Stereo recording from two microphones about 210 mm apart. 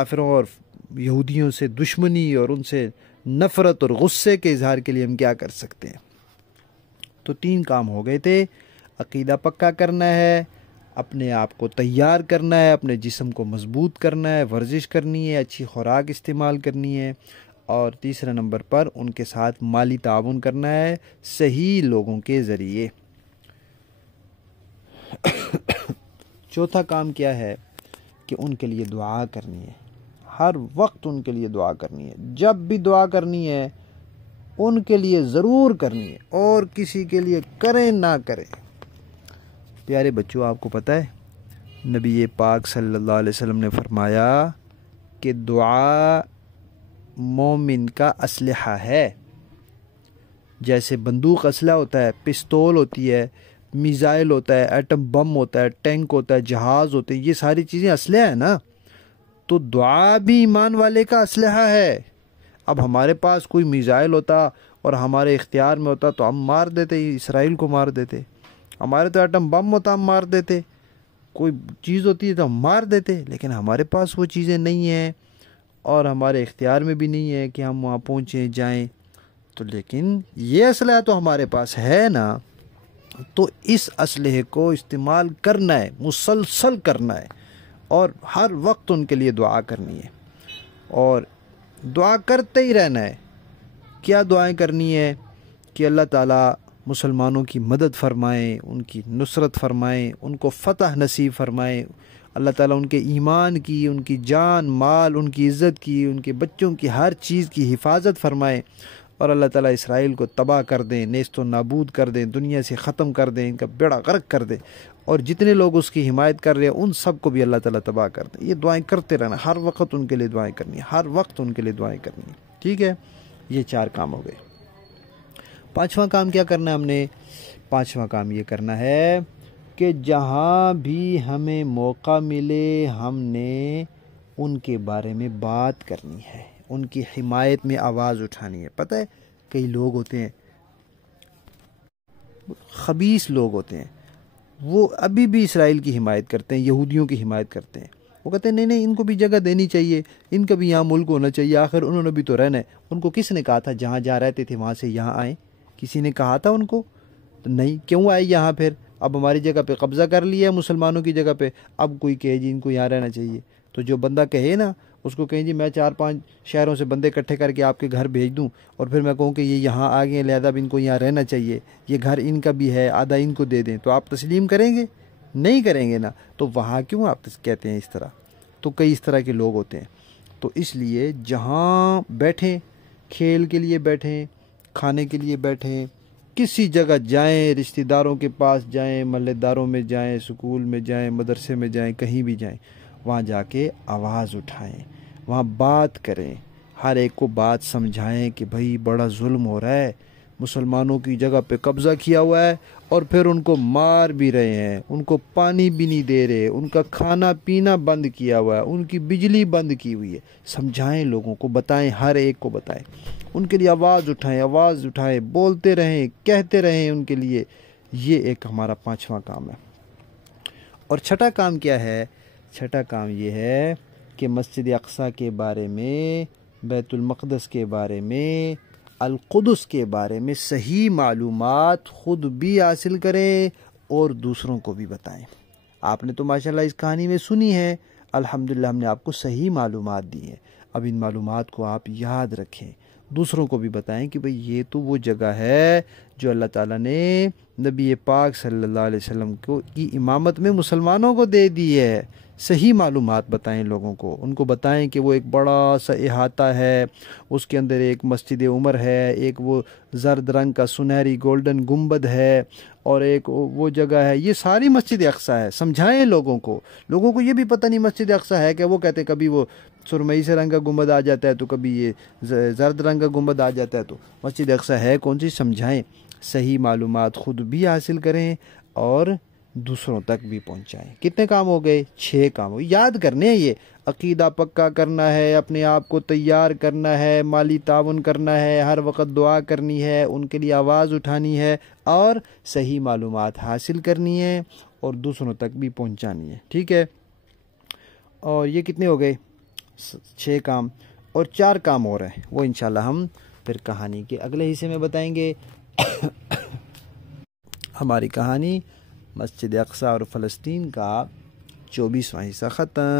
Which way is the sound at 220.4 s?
45° left (ahead or behind).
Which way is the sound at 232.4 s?
40° left (ahead or behind).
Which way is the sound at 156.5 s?
45° left (ahead or behind).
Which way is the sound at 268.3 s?
45° left (ahead or behind).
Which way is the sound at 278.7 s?
40° left (ahead or behind).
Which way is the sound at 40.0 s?
55° left (ahead or behind).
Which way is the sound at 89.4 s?
55° left (ahead or behind).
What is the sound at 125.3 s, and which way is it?
A man's voice, 45° left (ahead or behind).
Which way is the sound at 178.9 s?
50° left (ahead or behind).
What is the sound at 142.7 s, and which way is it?
Speech, 50° left (ahead or behind).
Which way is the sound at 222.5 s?
45° left (ahead or behind).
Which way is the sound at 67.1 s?
50° left (ahead or behind).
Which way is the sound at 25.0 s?
50° left (ahead or behind).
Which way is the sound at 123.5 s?
40° left (ahead or behind).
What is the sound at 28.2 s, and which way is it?
Speech, 30° left (ahead or behind).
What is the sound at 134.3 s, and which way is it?
Speech, 20° left (ahead or behind).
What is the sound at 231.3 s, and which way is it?
Speech, 25° left (ahead or behind).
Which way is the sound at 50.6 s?
50° left (ahead or behind).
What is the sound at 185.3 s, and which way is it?
Speech, 25° left (ahead or behind).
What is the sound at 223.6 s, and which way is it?
Speech, 35° left (ahead or behind).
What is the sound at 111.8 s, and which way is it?
Speech, 50° left (ahead or behind).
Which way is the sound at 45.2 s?
50° left (ahead or behind).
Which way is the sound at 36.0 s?
45° left (ahead or behind).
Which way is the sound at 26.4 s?
35° left (ahead or behind).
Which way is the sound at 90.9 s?
55° left (ahead or behind).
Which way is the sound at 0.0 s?
55° left (ahead or behind).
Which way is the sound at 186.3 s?
45° left (ahead or behind).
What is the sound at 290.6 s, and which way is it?
Speech, 50° left (ahead or behind).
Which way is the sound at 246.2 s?
45° left (ahead or behind).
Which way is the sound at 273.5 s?
30° left (ahead or behind).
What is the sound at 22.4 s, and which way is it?
Speech, 50° left (ahead or behind).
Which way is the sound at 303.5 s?
35° left (ahead or behind).